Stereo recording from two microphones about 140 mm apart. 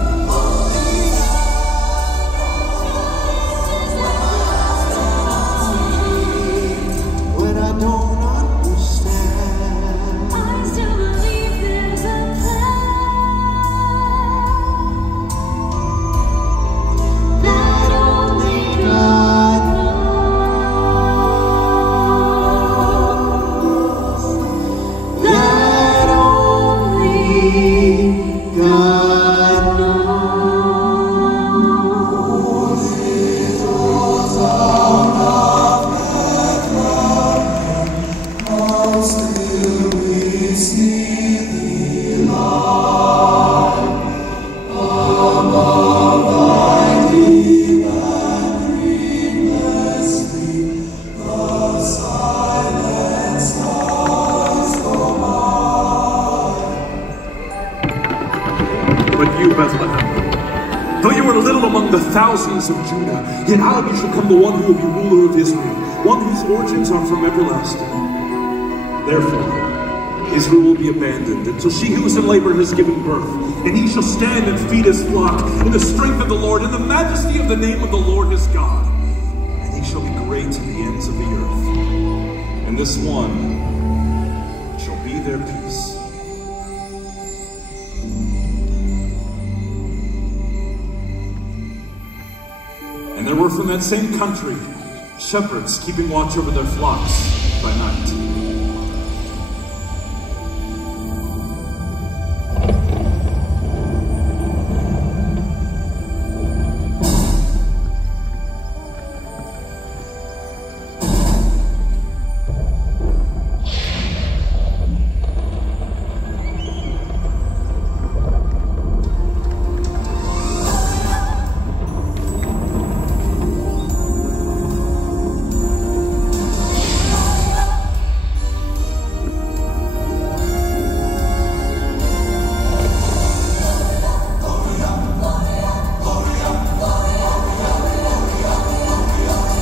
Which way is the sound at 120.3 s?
30° left (ahead or behind).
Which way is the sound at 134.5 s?
45° left (ahead or behind).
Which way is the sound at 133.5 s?
40° right (ahead or behind).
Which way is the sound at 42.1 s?
45° left (ahead or behind).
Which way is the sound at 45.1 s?
50° left (ahead or behind).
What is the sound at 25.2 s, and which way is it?
Music, 40° right (ahead or behind).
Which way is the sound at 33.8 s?
45° left (ahead or behind).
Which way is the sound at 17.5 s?
40° right (ahead or behind).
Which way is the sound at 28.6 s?
40° right (ahead or behind).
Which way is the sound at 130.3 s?
35° right (ahead or behind).